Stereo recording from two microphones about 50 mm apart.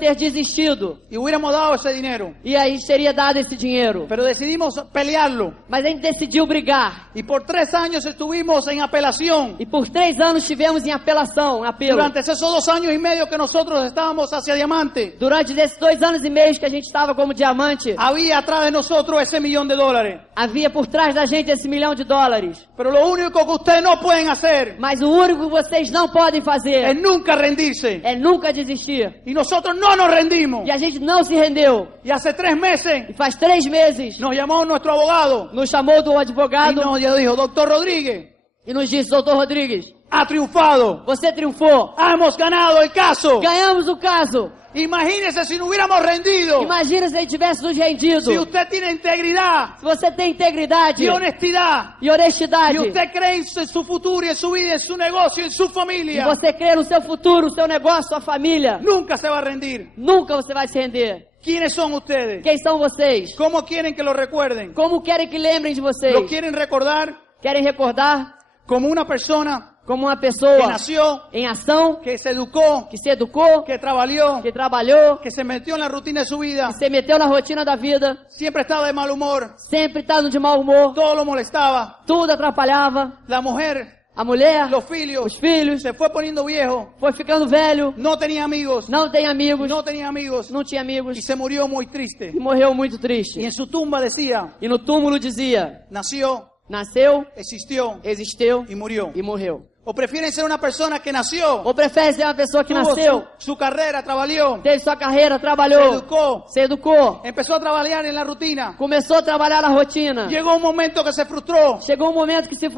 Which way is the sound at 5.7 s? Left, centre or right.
Right.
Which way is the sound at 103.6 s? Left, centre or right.
Centre.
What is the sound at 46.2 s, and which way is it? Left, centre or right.
A man's voice, right.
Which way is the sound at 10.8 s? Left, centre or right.
Centre.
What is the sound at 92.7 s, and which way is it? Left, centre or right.
A man's voice, centre.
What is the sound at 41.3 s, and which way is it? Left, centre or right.
Speech, right.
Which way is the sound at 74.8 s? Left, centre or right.
Right.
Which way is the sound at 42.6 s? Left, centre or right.
Right.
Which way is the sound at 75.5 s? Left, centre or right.
Centre.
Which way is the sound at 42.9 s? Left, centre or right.
Centre.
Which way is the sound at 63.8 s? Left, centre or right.
Right.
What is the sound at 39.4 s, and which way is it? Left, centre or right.
Speech, right.